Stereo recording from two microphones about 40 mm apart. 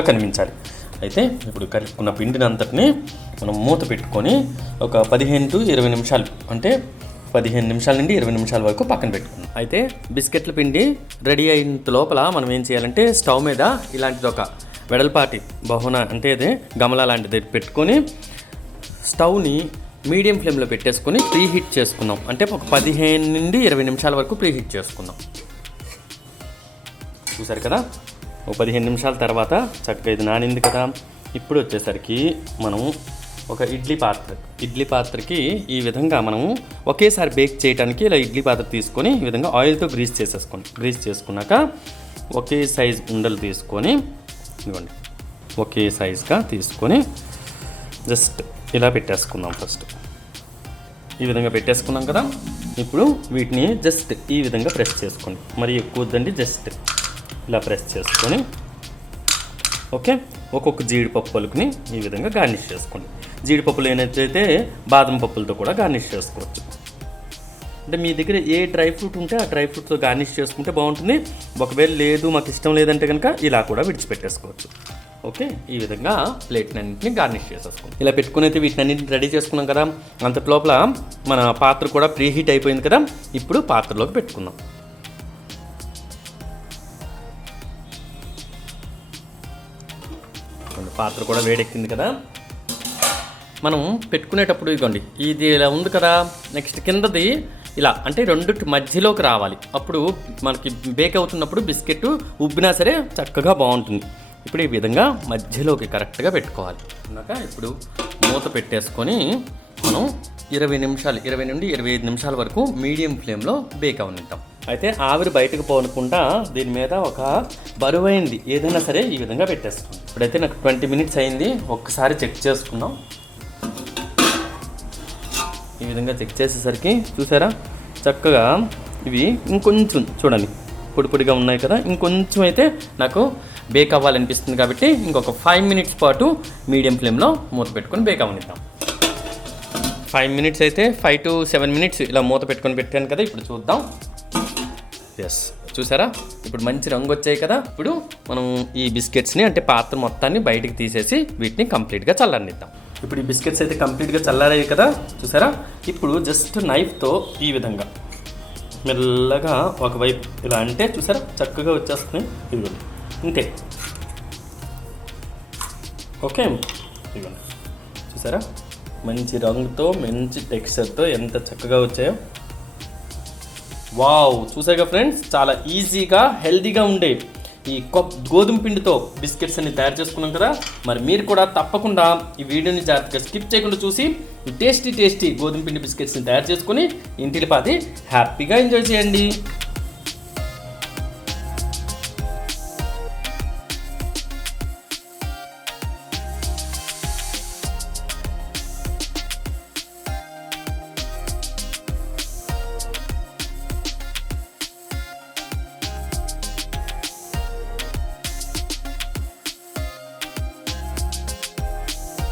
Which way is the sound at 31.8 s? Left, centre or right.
Right.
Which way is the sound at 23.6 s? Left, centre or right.
Left.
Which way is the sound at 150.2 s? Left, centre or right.
Left.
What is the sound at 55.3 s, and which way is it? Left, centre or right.
Speech, right.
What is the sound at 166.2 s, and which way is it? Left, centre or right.
Speech, left.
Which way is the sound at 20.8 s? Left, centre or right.
Left.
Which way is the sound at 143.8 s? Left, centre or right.
Right.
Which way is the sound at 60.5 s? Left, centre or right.
Right.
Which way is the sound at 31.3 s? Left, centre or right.
Right.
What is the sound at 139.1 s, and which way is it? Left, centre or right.
Music, centre.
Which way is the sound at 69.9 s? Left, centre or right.
Right.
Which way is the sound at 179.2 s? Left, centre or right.
Left.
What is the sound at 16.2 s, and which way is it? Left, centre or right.
Speech, left.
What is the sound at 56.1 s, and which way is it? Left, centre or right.
Speech, right.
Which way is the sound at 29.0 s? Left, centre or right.
Right.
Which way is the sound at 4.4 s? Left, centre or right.
Left.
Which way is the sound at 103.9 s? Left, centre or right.
Right.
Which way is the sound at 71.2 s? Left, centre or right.
Centre.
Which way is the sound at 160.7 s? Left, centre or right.
Left.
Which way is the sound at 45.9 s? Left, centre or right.
Right.